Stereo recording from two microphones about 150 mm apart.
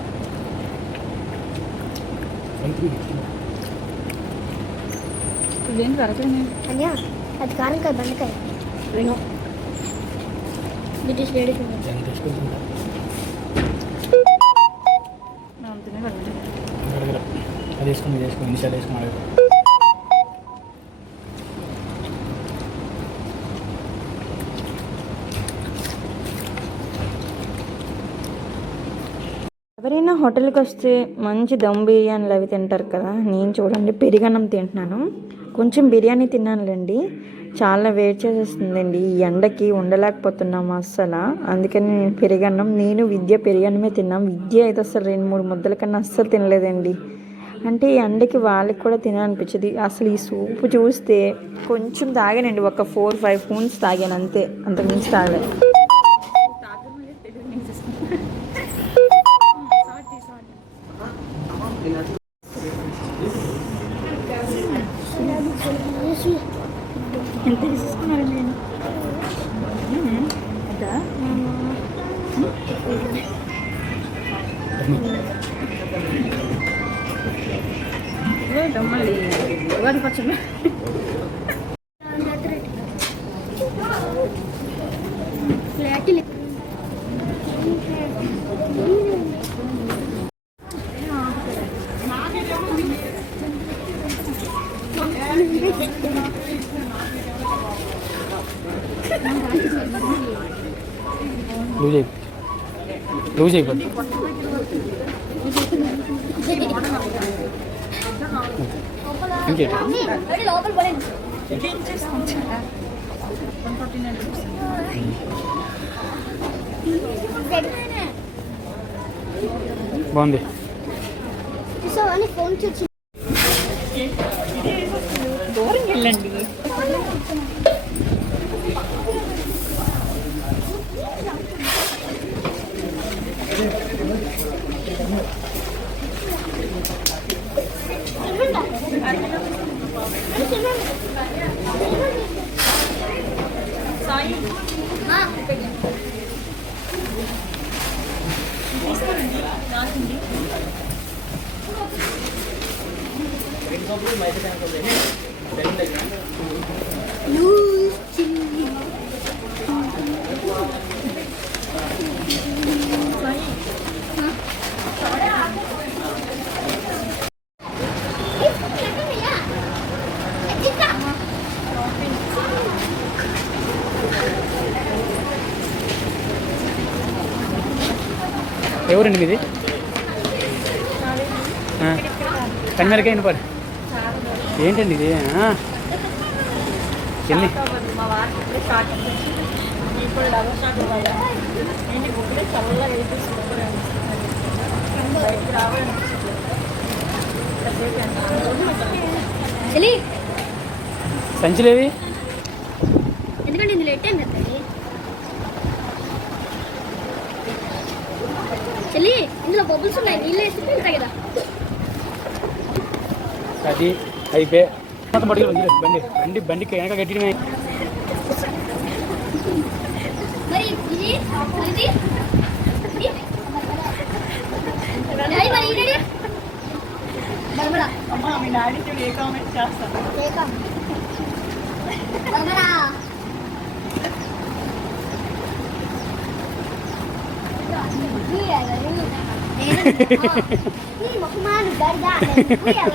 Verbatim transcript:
ఇదేంటి వరకనే అన్యా అది కారంకాయ బండకాయ నేను బ్రిటిష్ వేడి ఎంత తీసుకుంటా నా అంతనే వెళ్ళండి అది వేసుకుని వేసుకుని నిమిషాలు వేసుకుని ఎవరైనా హోటల్కి వస్తే మంచి దమ్ బిర్యానీలు అవి తింటారు కదా. నేను చూడండి పెరుగన్నం తింటున్నాను. కొంచెం బిర్యానీ తిన్నానులేండి, చాలా వేడి చేసేస్తుందండి ఈ ఎండకి, ఉండలేకపోతున్నాము అస్సలు. అందుకని నేను పెరుగన్నం నేను విద్య పెరుగన్నమే తిన్నాం. విద్య అయితే అసలు రెండు మూడు ముద్దల కన్నా అస్సలు తినలేదండి. అంటే ఈ ఎండకి వాళ్ళకి కూడా తినాలనిపించింది. అసలు ఈ సూపు చూస్తే కొంచెం తాగానండి, ఒక ఫోర్ ఫైవ్ స్పూన్స్ తాగాను అంతే, అంతకుమించి తాగలేదు. ఎంత తీసుకున్నారండి నేను అదా మళ్ళీ ఉగాది పచ్చడి లూజ్ లూజ్ అయిపోద్ది. ఇంకేంటి బాగుంది. దూరం వెళ్ళండి. ఎవరండి మీది? కన్మరికైన పని ఏంటండి ఇది? ఎన్ని సంచులేవి? ఎందుకంటే ఇందులో ఎట్టండి చెల్లి, ఇందులో బబుల్స్ ఉన్నాయి, నీళ్ళు వేసి పెడతాయి కదా. అది అయిపోయి మొత్తం పట్టుకు బండి బండి బండికి వెనక కట్టినవి. Ini mau kemana? Dari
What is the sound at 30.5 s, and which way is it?
A woman's voice, 25° left (ahead or behind).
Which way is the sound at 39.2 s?
5° left (ahead or behind).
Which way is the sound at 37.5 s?
5° left (ahead or behind).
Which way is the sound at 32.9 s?
20° left (ahead or behind).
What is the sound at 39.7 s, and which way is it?
A woman's voice, 25° left (ahead or behind).